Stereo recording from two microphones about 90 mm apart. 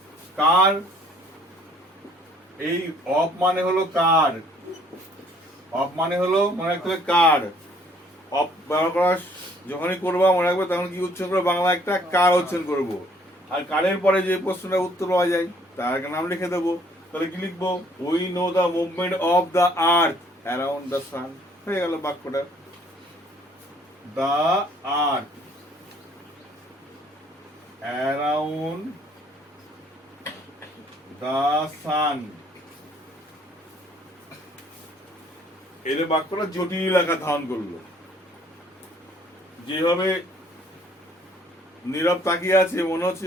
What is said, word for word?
কার, এই অফ মানে হলো কার, অফ মানে হলো মনে রাখতে হবে কার। অফ ব্যবহার করা যখনই করবো মনে রাখবে তখন কি উচ্চারণ করবো, বাংলা একটা কার উচ্চারণ করবো। আর কারের পরে যে প্রশ্নটা উত্তর পাওয়া যায় তার একটা নাম লিখে দেবো। তাহলে কি লিখবো, we know the movement of the earth around the sun. হয়ে গেল বাক্যটা, the earth around the sun. এর বাক্যটা জটিল আকার ধারণ করলো। যেভাবে নীরব তাকিয়ে আছে মনে হচ্ছে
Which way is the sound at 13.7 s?
15° left (ahead or behind).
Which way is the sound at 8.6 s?
25° left (ahead or behind).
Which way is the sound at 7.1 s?
15° left (ahead or behind).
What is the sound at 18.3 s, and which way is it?
Speech, 30° left (ahead or behind).